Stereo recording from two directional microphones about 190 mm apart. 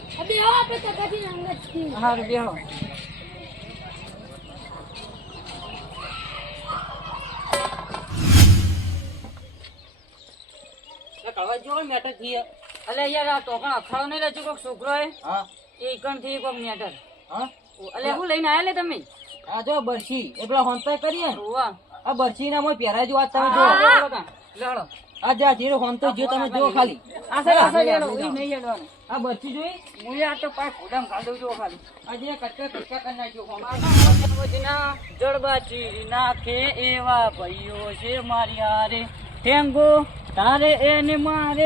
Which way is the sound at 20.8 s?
15° right (ahead or behind).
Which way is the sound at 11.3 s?
30° right (ahead or behind).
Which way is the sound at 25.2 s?
20° right (ahead or behind).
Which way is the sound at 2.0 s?
Centre (ahead or behind).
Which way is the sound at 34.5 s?
15° right (ahead or behind).